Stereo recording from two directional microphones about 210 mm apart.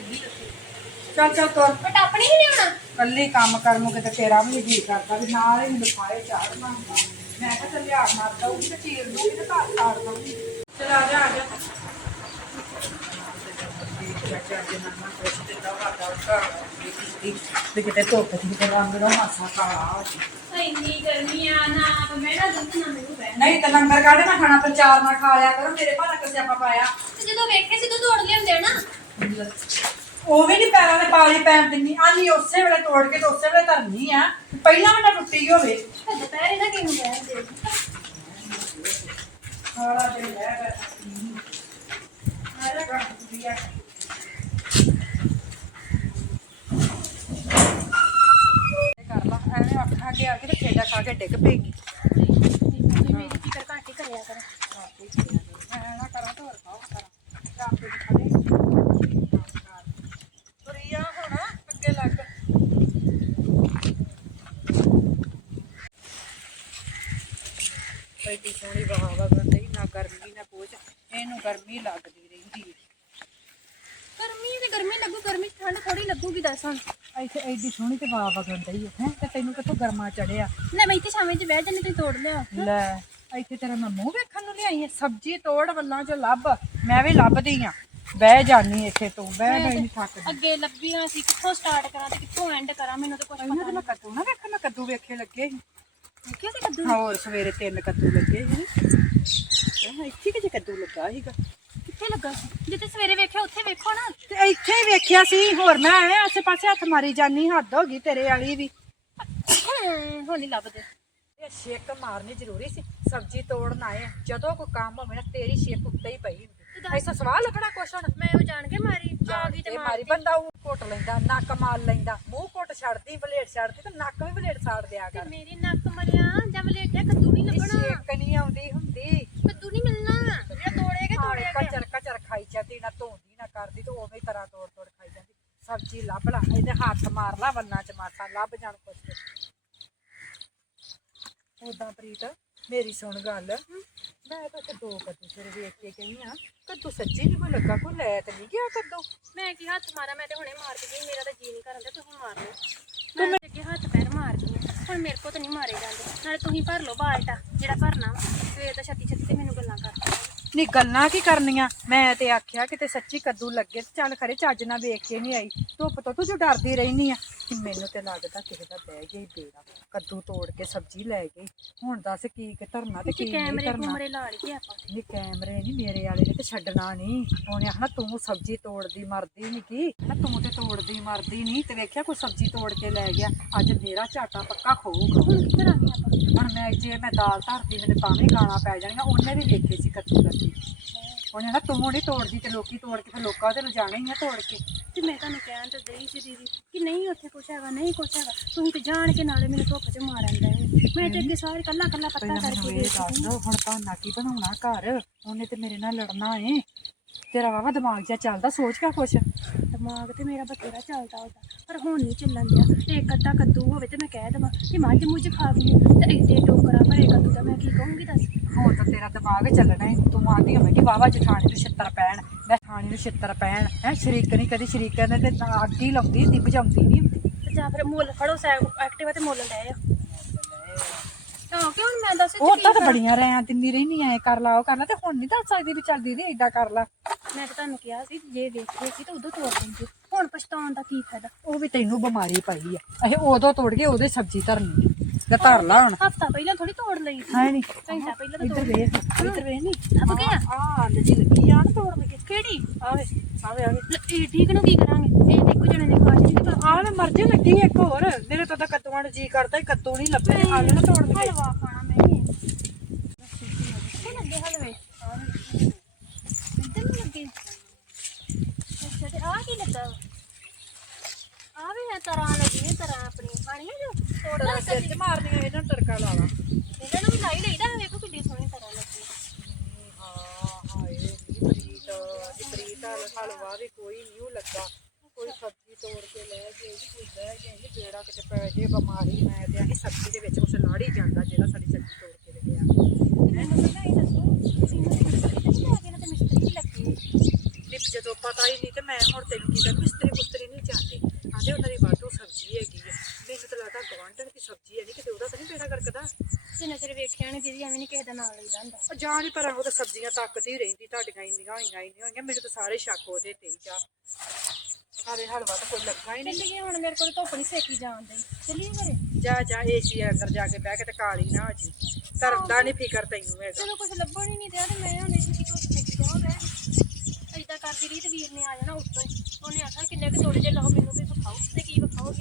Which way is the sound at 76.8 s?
5° right (ahead or behind).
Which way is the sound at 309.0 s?
10° right (ahead or behind).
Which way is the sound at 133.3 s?
10° left (ahead or behind).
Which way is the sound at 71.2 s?
5° left (ahead or behind).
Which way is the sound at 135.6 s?
10° left (ahead or behind).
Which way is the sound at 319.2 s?
Centre (ahead or behind).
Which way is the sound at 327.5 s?
5° left (ahead or behind).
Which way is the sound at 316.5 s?
15° left (ahead or behind).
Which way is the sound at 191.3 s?
10° left (ahead or behind).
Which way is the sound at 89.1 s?
15° right (ahead or behind).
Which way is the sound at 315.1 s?
5° right (ahead or behind).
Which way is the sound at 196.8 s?
10° right (ahead or behind).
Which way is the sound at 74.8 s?
15° left (ahead or behind).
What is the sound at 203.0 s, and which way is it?
Speech, 15° left (ahead or behind).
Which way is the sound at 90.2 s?
20° left (ahead or behind).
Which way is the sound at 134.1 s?
10° left (ahead or behind).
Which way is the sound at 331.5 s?
Centre (ahead or behind).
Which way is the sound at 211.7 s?
10° right (ahead or behind).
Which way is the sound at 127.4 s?
Centre (ahead or behind).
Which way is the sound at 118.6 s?
Centre (ahead or behind).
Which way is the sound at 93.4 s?
15° right (ahead or behind).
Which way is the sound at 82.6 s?
Centre (ahead or behind).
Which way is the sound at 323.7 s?
10° left (ahead or behind).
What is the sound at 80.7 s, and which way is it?
Speech, 15° left (ahead or behind).